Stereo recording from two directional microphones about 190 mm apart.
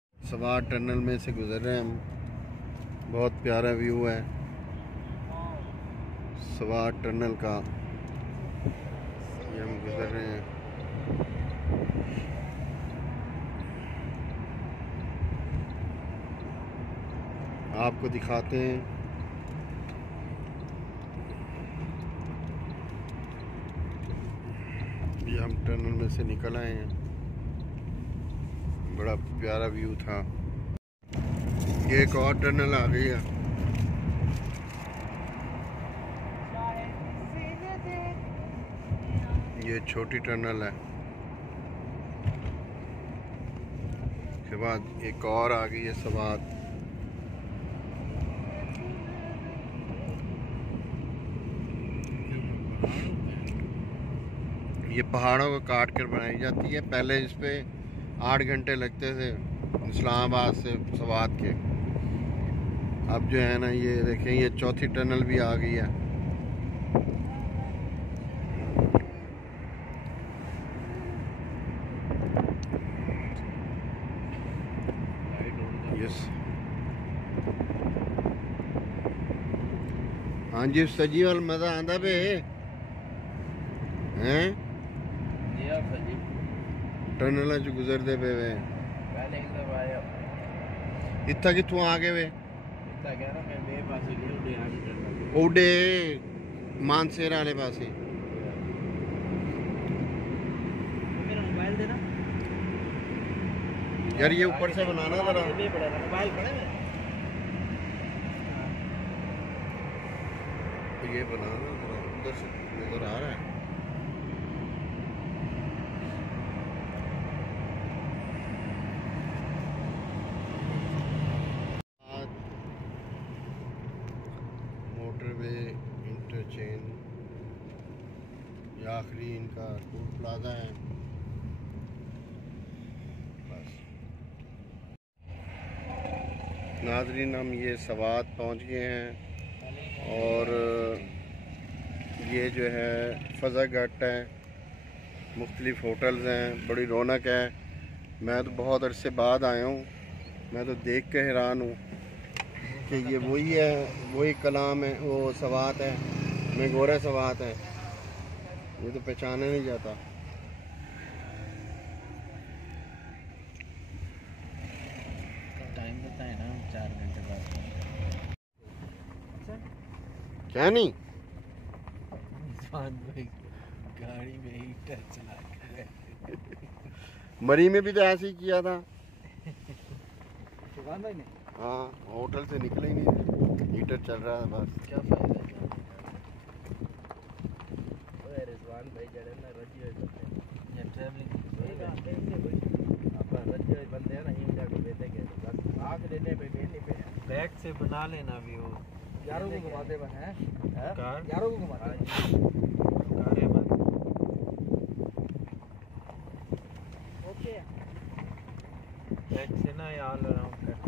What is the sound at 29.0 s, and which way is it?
Speech, 5° left (ahead or behind).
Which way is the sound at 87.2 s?
Centre (ahead or behind).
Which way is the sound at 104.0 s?
Centre (ahead or behind).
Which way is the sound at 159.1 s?
5° right (ahead or behind).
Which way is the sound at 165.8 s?
35° right (ahead or behind).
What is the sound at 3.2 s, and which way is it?
Speech, 10° left (ahead or behind).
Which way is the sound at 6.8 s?
5° left (ahead or behind).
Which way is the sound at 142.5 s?
5° left (ahead or behind).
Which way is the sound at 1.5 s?
15° left (ahead or behind).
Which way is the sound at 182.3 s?
15° right (ahead or behind).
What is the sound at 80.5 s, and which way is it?
A man's voice, centre (ahead or behind).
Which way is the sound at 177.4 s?
5° right (ahead or behind).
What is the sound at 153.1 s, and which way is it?
Speech, 15° right (ahead or behind).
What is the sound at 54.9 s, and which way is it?
Speech, centre (ahead or behind).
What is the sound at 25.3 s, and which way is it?
Speech, 10° left (ahead or behind).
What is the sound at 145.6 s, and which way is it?
Speech, 5° left (ahead or behind).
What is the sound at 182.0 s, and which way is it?
Speech, 25° right (ahead or behind).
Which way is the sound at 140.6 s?
5° right (ahead or behind).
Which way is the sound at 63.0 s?
10° left (ahead or behind).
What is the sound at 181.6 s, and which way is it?
Speech, 15° right (ahead or behind).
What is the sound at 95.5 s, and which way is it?
A man's voice, 5° right (ahead or behind).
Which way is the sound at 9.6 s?
5° left (ahead or behind).